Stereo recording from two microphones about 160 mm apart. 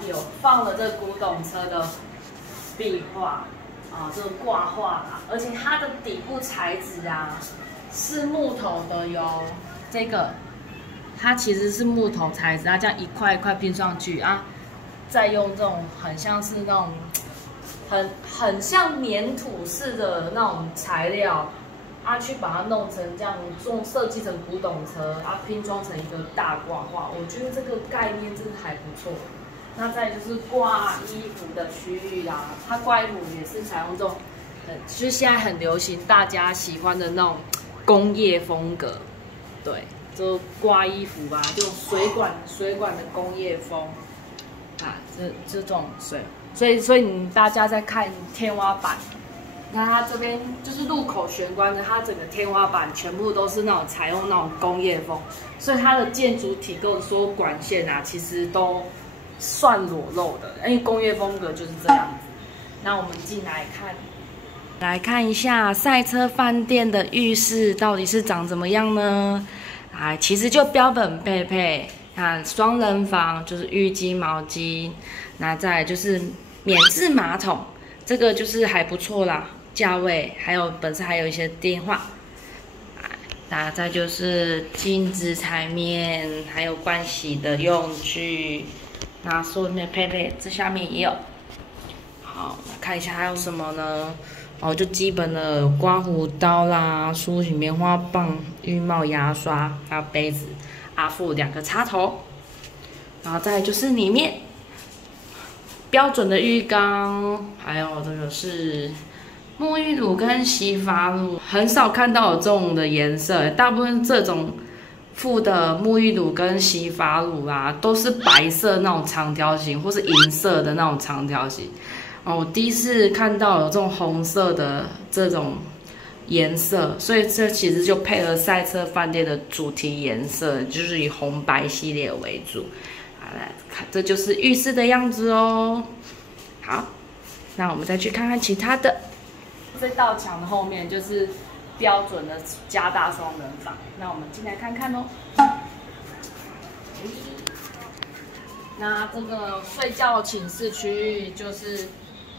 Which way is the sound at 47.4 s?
25° left (ahead or behind).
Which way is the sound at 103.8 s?
Centre (ahead or behind).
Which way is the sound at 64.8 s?
5° right (ahead or behind).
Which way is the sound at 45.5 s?
90° left.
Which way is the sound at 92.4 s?
Centre (ahead or behind).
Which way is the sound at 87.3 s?
5° left (ahead or behind).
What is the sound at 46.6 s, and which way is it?
A woman's voice, 55° left (ahead or behind).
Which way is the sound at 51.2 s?
35° right (ahead or behind).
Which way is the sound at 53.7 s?
55° right (ahead or behind).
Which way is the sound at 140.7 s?
30° left (ahead or behind).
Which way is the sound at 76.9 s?
10° right (ahead or behind).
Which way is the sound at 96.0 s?
30° right (ahead or behind).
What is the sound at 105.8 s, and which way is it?
Speech, centre (ahead or behind).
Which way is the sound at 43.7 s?
45° left (ahead or behind).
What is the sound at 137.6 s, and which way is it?
Speech, 10° right (ahead or behind).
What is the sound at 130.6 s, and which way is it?
Speech, 5° right (ahead or behind).